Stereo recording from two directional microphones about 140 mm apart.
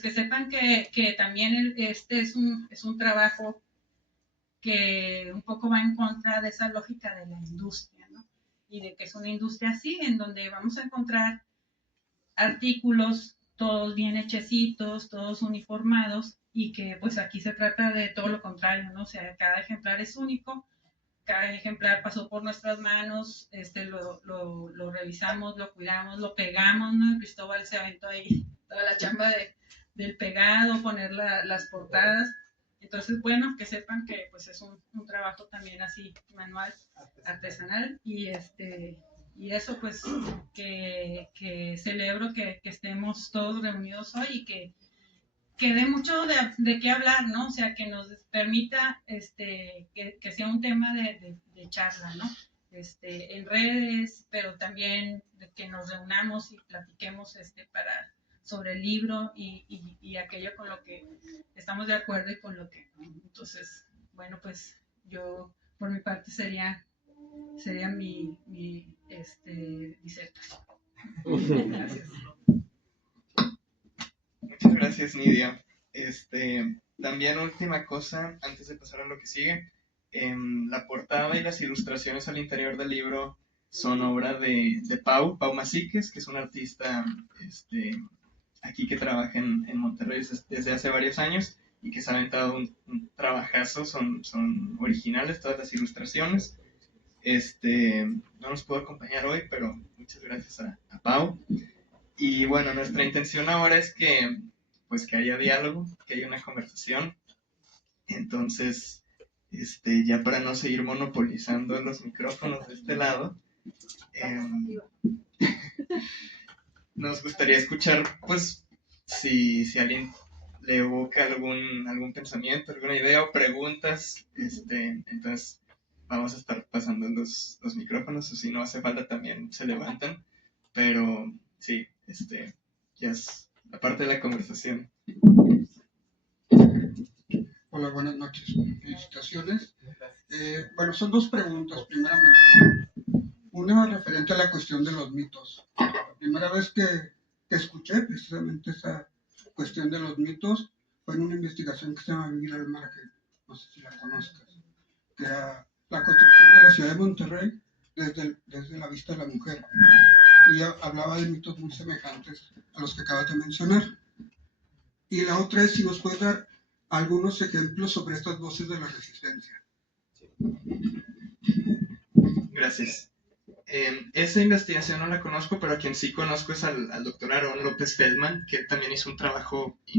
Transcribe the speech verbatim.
que sepan que, que también este es un, es un trabajo que un poco va en contra de esa lógica de la industria, ¿no? Y de que es una industria así, en donde vamos a encontrar artículos todos bien hechecitos, todos uniformados, y que pues aquí se trata de todo lo contrario, ¿no? O sea, cada ejemplar es único, cada ejemplar pasó por nuestras manos, este, lo, lo, lo revisamos, lo cuidamos, lo pegamos, ¿no? Cristóbal se aventó ahí toda la chamba de, del pegado, poner la, las portadas. Entonces, bueno, que sepan que pues es un, un trabajo también así, manual, artesanal, y este y eso pues que, que celebro que, que estemos todos reunidos hoy y que, que dé mucho de, de qué hablar, ¿no? O sea, que nos permita este que, que sea un tema de, de, de charla, ¿no? Este, en redes, pero también de que nos reunamos y platiquemos este para sobre el libro y, y, y aquello con lo que estamos de acuerdo y con lo que no. Entonces, bueno, pues yo por mi parte sería sería mi, mi este, disertación. Gracias. Muchas gracias, Nidia. Este, también última cosa, antes de pasar a lo que sigue, eh, la portada y las ilustraciones al interior del libro son obra de, de Pau, Pau Masiques, que es un artista este, aquí que trabaja en, en Monterrey desde hace varios años y que se ha aventado un, un trabajazo, son, son originales todas las ilustraciones. Este, no nos pudo acompañar hoy, pero muchas gracias a, a Pau. Y bueno, nuestra intención ahora es que, pues, que haya diálogo, que haya una conversación. Entonces, este, ya para no seguir monopolizando los micrófonos de este lado, eh, nos gustaría escuchar, pues, si, si alguien le evoca algún, algún pensamiento, alguna idea o preguntas. Este, entonces, vamos a estar pasando los, los micrófonos, o si no hace falta también se levantan. Pero, sí, este, ya es la parte de la conversación. Hola, buenas noches. Felicitaciones. Eh, bueno, son dos preguntas, primeramente. Una referente a la cuestión de los mitos. La primera vez que, que escuché precisamente esa cuestión de los mitos fue en una investigación que se llama Vivir al Margen, no sé si la conozcas, que era la construcción de la ciudad de Monterrey desde, el, desde la vista de la mujer. Y hablaba de mitos muy semejantes a los que acabas de mencionar. Y la otra es si nos puedes dar algunos ejemplos sobre estas voces de la resistencia. Gracias. Eh, esa investigación no la conozco, pero a quien sí conozco es al, al doctor Aarón López Feldman, que también hizo un trabajo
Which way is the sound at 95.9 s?
35° left (ahead or behind).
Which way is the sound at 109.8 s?
35° left (ahead or behind).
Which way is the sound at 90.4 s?
35° left (ahead or behind).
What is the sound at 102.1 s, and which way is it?
Speech, 35° left (ahead or behind).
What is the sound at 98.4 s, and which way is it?
Speech, 35° left (ahead or behind).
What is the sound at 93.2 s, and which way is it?
Speech, 35° left (ahead or behind).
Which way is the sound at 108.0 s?
35° left (ahead or behind).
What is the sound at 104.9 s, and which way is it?
Speech, 35° left (ahead or behind).